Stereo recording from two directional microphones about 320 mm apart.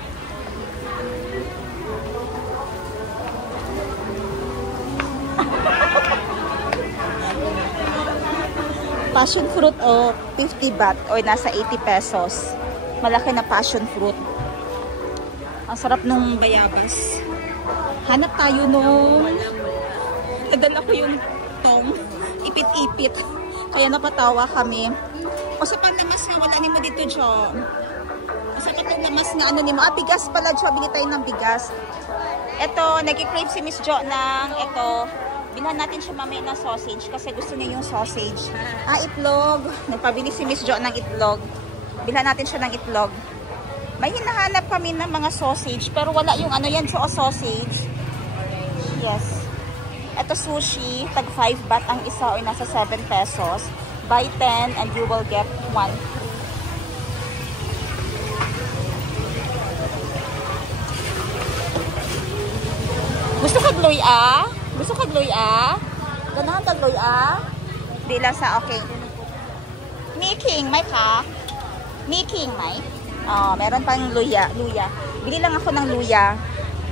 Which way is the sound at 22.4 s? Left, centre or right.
Centre.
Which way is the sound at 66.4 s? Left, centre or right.
Centre.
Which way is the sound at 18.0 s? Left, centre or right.
Centre.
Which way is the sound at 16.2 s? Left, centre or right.
Centre.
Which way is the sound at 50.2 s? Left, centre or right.
Centre.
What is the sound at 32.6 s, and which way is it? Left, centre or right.
A woman's voice, centre.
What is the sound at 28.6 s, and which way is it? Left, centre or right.
A woman's voice, right.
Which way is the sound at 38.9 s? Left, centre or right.
Centre.